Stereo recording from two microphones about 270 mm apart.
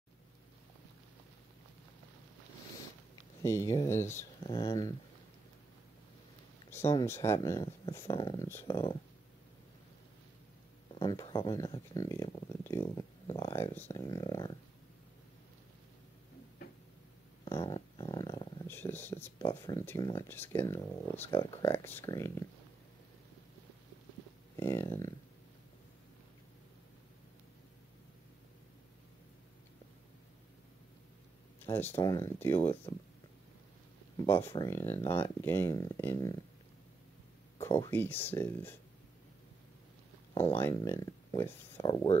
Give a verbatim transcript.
Hey guys, um, something's happening with my phone, so I'm probably not going to be able to do lives anymore. I don't, I don't know, it's just, it's buffering too much, it's getting old, it's got a cracked screen, and I just don't want to deal with the buffering and not getting in cohesive alignment with our work.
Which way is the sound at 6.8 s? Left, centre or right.
Left.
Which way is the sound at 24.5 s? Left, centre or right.
Centre.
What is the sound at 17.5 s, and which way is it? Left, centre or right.
Speech, centre.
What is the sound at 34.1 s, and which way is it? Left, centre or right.
Speech, centre.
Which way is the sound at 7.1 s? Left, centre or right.
Centre.